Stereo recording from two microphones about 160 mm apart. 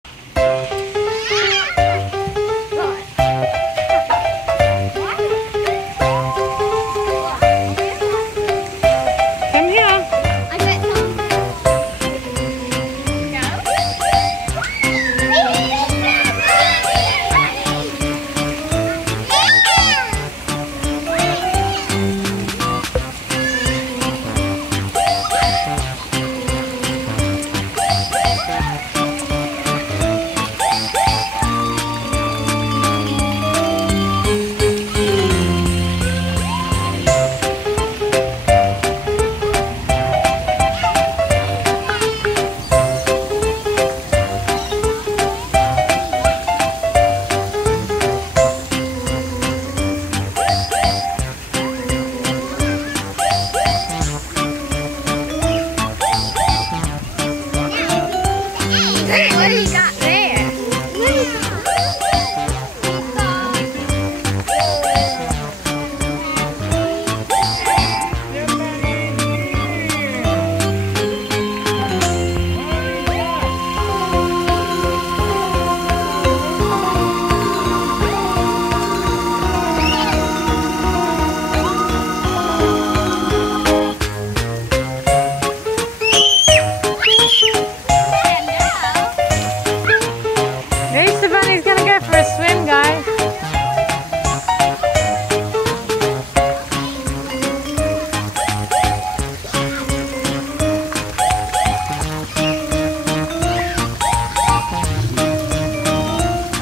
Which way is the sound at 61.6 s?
Centre (ahead or behind).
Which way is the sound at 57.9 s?
Centre (ahead or behind).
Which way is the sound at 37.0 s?
Centre (ahead or behind).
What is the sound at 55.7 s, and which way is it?
Music, centre (ahead or behind).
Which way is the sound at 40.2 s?
Centre (ahead or behind).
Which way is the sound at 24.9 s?
Centre (ahead or behind).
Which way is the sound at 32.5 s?
Centre (ahead or behind).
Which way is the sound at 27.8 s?
Centre (ahead or behind).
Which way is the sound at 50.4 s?
Centre (ahead or behind).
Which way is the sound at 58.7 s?
65° right (ahead or behind).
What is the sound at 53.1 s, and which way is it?
Music, centre (ahead or behind).